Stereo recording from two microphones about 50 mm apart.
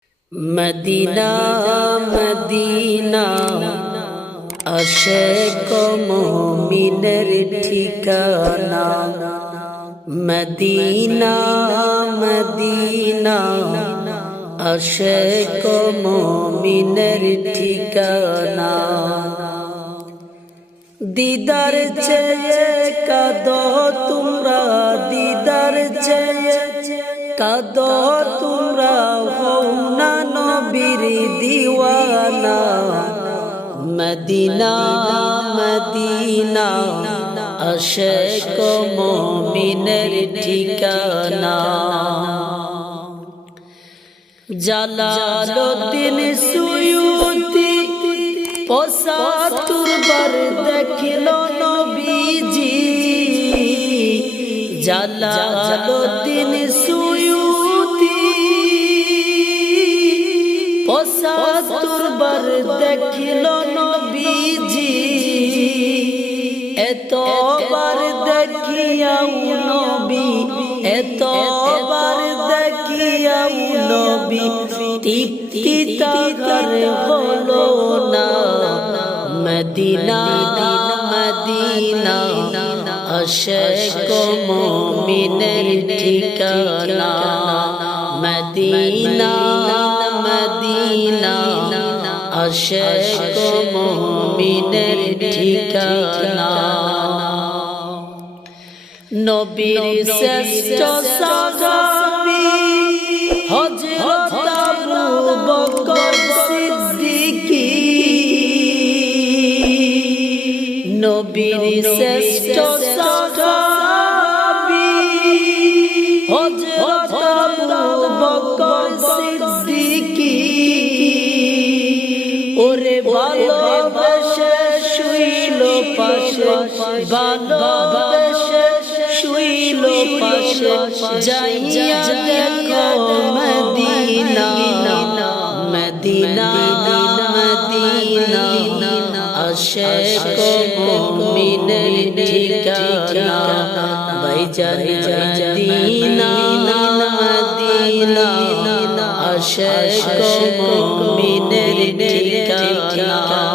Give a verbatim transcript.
Medina Medina Ashiq মুমিনের ঠিকানা, Medina Medina Ashiq মুমিনের ঠিকানা। দিদার চেয়ে কাঁদো তোমরা, দিদার চেয়ে কাঁদো তোমরা, হও না নবীর দিওয়ানা। মদিনা মদিনা আশিক মুমিনের ঠিকানা। জালালউদ্দিন সুয়ুতি পঁচাত্তর বার দেখিল নবীজি, জালালউদ্দিন সুয়ুতি পঁচাত্তর বার দেখিল নবীজি। এতবার দেখিয়াও নবী, এতবার দেখিয়াও নবী, তৃপ্তি তাহার হলো না। মদিনা মদিনা আশিক মুমিনের ঠিকানা, মদিনা মদিনা আশিক মুমিনের ঠিকানা। নবীর শ্রেষ্ঠ সাহাবী হযরত আবু বকর সিদ্দিকী, নবীর শ্রেষ্ঠ সাহাবী হযরত আবু বকর সিদ্দিকী। ওরে ভালোবেসে শুইল পাশে, ভালোবেসে শুইল পাশে, যাইয়া দেখো মদিনা। মদিনা মদিনা আশিক মুমিনের ঠিকানা, ভাইজান মদিনা মদিনা আশিক মুমিনের ঠিকানা।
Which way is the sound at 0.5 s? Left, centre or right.
Right.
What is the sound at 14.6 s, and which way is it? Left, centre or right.
Mantra, right.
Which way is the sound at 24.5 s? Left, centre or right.
Right.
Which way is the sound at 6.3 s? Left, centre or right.
Right.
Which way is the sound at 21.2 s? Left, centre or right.
Right.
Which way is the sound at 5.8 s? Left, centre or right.
Right.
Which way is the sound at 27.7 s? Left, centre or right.
Right.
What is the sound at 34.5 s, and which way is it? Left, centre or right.
Music, centre.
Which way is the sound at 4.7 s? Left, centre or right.
Centre.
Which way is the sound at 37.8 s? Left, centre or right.
Centre.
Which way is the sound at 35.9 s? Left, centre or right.
Centre.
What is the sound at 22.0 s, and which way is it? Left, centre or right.
Music, right.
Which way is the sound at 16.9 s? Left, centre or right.
Right.